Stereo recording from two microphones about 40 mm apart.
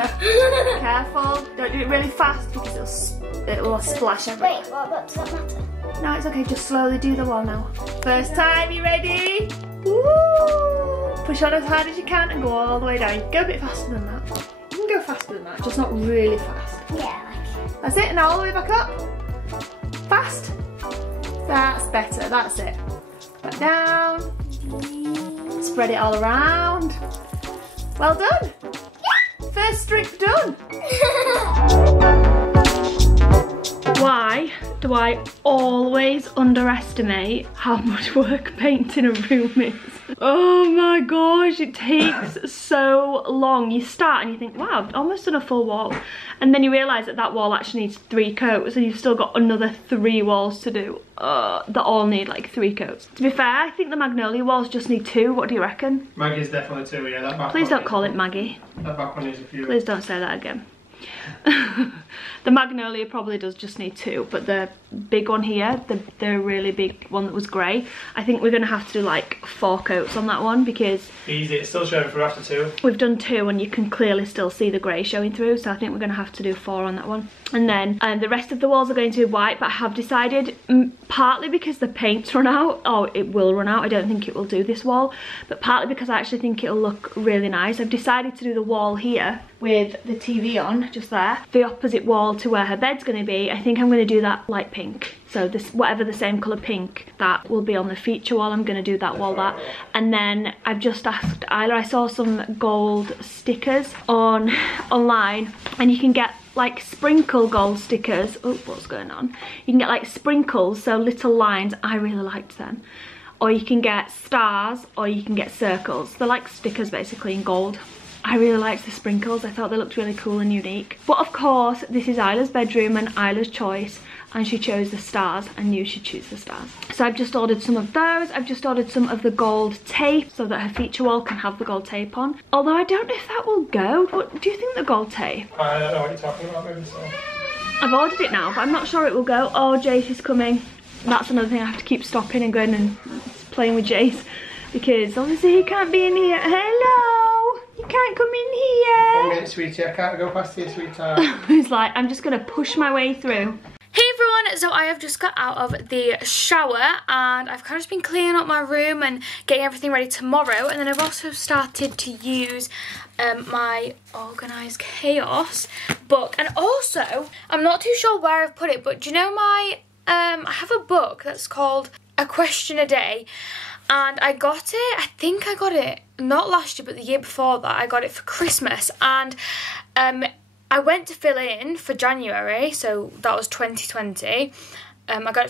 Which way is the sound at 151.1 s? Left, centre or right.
Centre.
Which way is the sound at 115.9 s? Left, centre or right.
Centre.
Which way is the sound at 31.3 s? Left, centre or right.
Centre.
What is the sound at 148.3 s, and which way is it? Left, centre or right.
A child's voice, right.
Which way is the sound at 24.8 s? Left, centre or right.
Centre.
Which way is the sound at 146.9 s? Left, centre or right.
Centre.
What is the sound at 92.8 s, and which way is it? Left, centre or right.
A woman's voice, centre.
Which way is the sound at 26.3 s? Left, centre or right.
Right.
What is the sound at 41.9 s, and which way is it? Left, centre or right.
Speech, left.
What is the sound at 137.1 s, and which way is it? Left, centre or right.
Speech, left.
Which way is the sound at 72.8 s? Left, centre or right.
Centre.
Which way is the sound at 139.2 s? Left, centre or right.
Centre.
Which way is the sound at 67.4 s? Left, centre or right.
Centre.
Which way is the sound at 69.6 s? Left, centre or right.
Centre.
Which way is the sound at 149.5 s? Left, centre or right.
Centre.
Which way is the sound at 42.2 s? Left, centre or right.
Centre.